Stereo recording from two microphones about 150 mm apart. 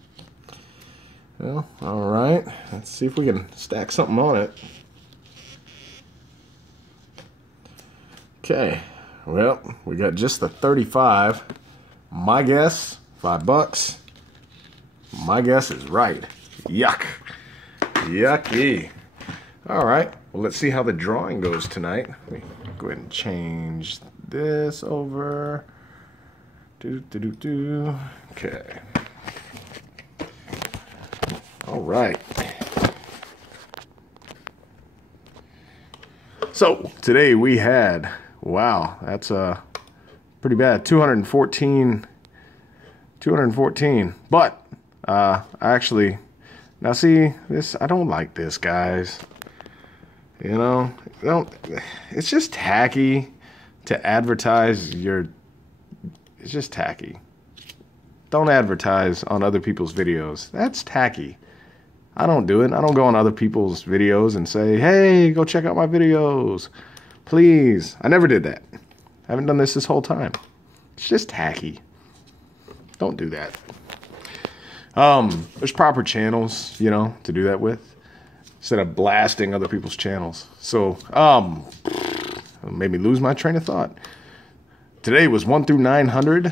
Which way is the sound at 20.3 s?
Centre (ahead or behind).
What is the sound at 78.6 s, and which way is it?
Speech, 10° right (ahead or behind).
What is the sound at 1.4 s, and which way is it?
Speech, 30° right (ahead or behind).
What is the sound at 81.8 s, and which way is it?
Roar, 35° left (ahead or behind).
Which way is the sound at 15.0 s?
35° right (ahead or behind).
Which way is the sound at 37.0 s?
15° left (ahead or behind).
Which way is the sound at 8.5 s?
40° right (ahead or behind).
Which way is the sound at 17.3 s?
Centre (ahead or behind).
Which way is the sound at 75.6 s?
Centre (ahead or behind).